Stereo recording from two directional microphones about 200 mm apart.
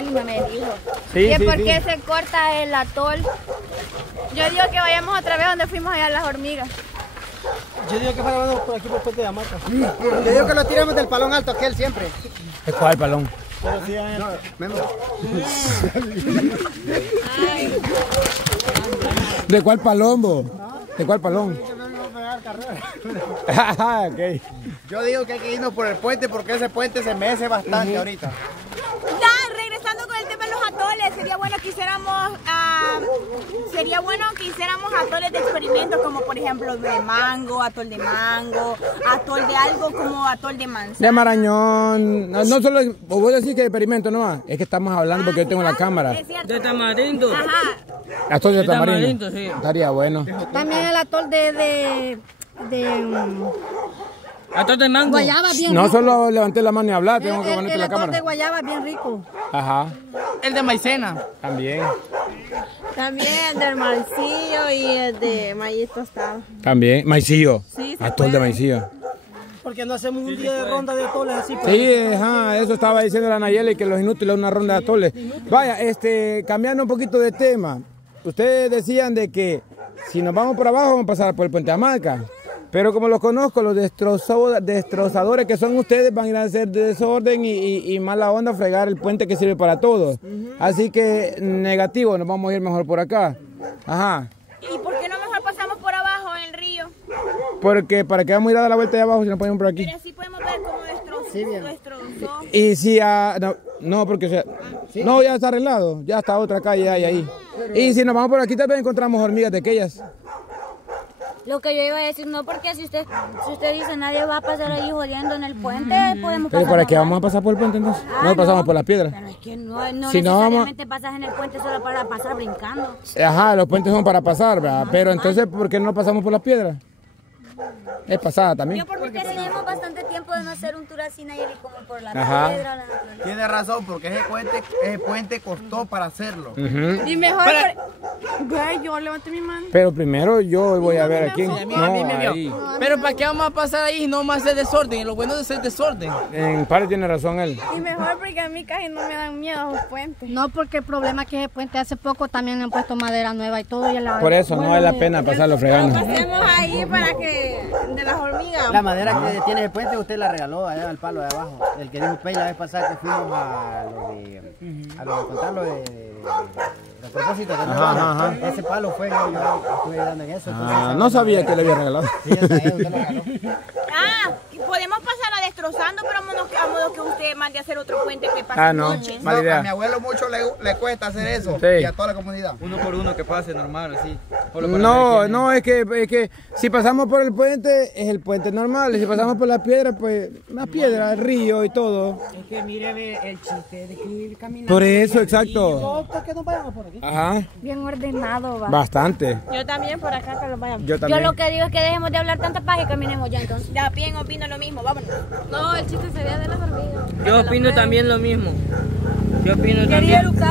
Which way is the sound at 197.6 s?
10° left (ahead or behind).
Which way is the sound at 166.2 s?
15° right (ahead or behind).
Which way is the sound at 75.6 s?
15° left (ahead or behind).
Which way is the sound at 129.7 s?
5° left (ahead or behind).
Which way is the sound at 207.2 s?
60° right (ahead or behind).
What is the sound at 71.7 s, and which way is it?
Speech, 25° left (ahead or behind).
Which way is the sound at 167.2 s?
20° right (ahead or behind).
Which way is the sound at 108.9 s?
30° left (ahead or behind).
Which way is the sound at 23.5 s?
5° left (ahead or behind).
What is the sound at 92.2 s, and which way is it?
Speech, 15° right (ahead or behind).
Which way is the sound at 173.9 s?
5° left (ahead or behind).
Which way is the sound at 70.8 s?
5° left (ahead or behind).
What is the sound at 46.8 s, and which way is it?
Speech, 60° right (ahead or behind).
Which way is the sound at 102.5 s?
15° left (ahead or behind).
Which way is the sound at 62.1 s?
15° right (ahead or behind).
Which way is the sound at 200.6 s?
20° left (ahead or behind).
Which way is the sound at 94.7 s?
5° left (ahead or behind).